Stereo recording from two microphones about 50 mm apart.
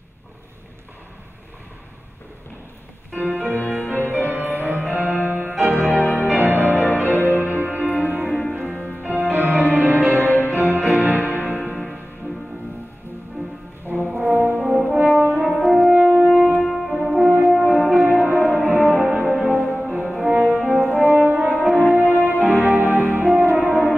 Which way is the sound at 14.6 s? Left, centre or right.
Centre.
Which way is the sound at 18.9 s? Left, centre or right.
Right.